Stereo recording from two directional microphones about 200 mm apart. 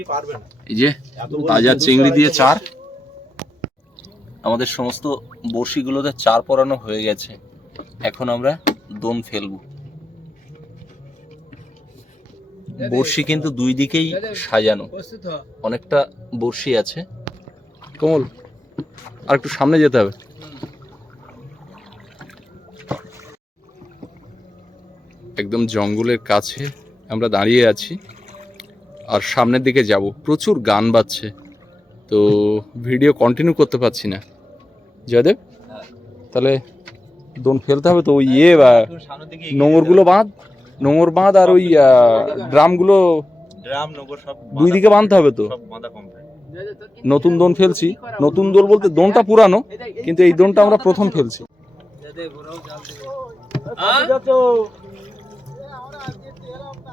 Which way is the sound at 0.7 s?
5° left (ahead or behind).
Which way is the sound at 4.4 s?
5° left (ahead or behind).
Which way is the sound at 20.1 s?
20° left (ahead or behind).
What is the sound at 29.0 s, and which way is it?
Speech, centre (ahead or behind).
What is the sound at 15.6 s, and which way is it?
Speech, 5° left (ahead or behind).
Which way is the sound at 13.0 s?
10° left (ahead or behind).